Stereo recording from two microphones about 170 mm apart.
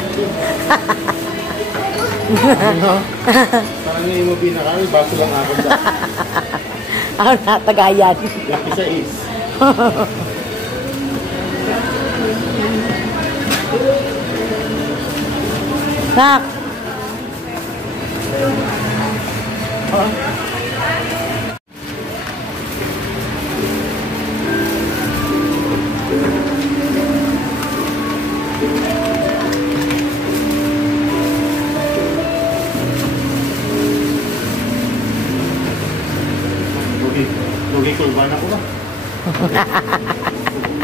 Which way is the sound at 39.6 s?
10° right (ahead or behind).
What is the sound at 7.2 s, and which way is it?
Speech, 30° right (ahead or behind).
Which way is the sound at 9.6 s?
20° right (ahead or behind).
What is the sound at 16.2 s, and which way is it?
Speech, 30° right (ahead or behind).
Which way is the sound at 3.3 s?
15° right (ahead or behind).